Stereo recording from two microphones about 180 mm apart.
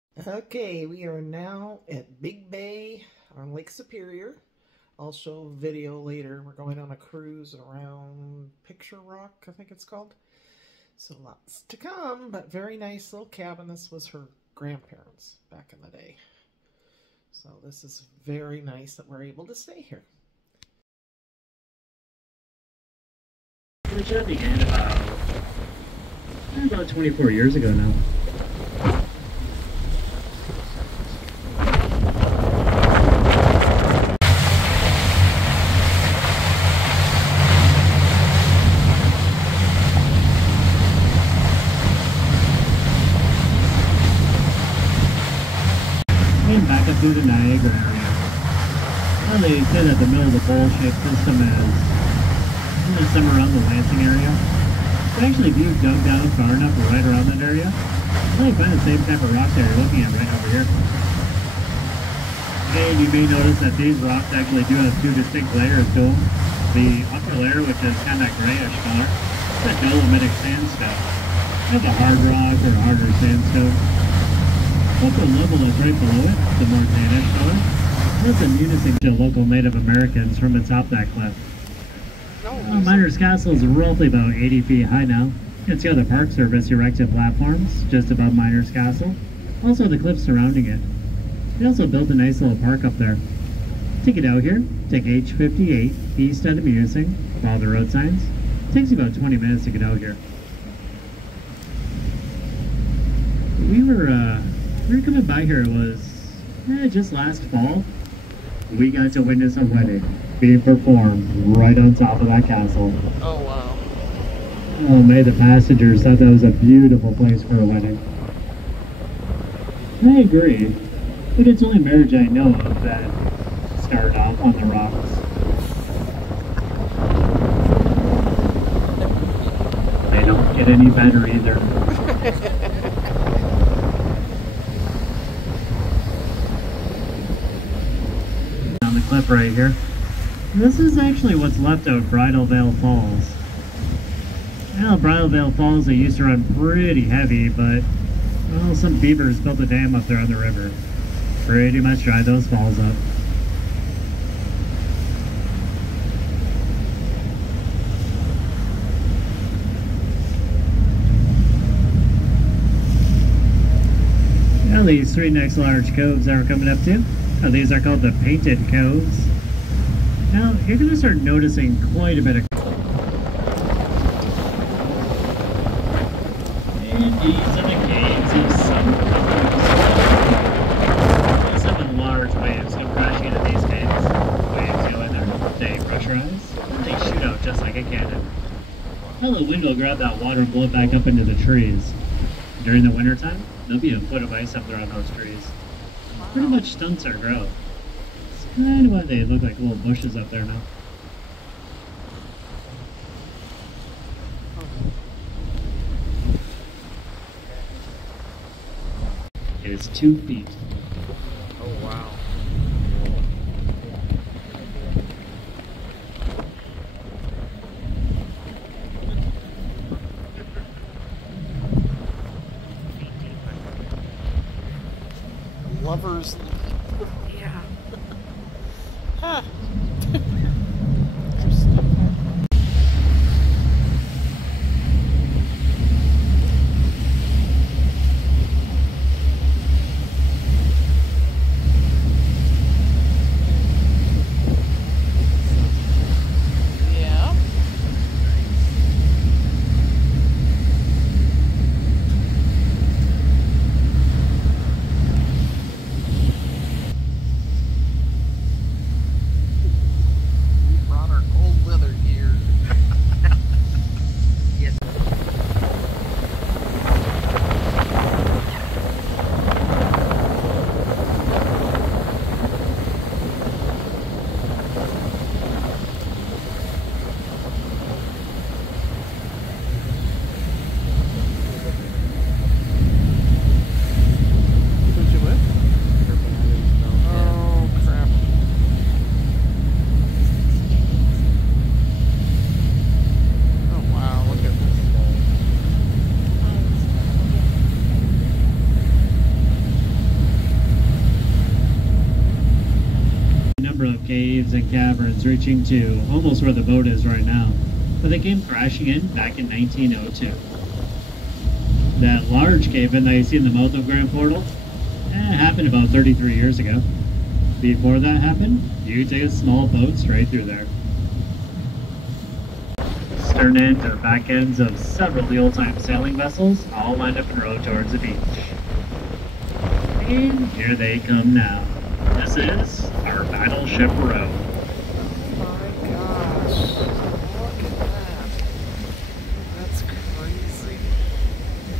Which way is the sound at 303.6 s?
35° right (ahead or behind).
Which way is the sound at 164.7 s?
55° right (ahead or behind).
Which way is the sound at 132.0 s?
Centre (ahead or behind).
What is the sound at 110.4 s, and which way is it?
A man's voice, 50° right (ahead or behind).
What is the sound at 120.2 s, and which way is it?
A man's voice, 45° right (ahead or behind).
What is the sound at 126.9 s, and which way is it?
Vehicle, centre (ahead or behind).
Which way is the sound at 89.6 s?
65° right (ahead or behind).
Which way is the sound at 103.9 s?
65° right (ahead or behind).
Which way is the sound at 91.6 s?
65° right (ahead or behind).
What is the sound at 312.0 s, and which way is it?
Speech, 45° right (ahead or behind).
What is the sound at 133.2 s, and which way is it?
Wind noise, 5° left (ahead or behind).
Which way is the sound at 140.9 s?
40° right (ahead or behind).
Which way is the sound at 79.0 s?
50° right (ahead or behind).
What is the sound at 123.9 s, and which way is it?
A man's voice, 45° right (ahead or behind).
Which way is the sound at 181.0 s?
Centre (ahead or behind).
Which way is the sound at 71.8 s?
40° right (ahead or behind).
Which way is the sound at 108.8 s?
70° right (ahead or behind).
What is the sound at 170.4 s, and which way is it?
Speech, 50° right (ahead or behind).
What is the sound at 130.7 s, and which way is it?
Speech, 30° right (ahead or behind).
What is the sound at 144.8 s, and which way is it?
Speech, 45° right (ahead or behind).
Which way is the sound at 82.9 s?
65° right (ahead or behind).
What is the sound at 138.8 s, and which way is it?
Speech, 20° right (ahead or behind).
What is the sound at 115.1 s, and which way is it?
A man's voice, 50° right (ahead or behind).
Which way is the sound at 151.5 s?
55° right (ahead or behind).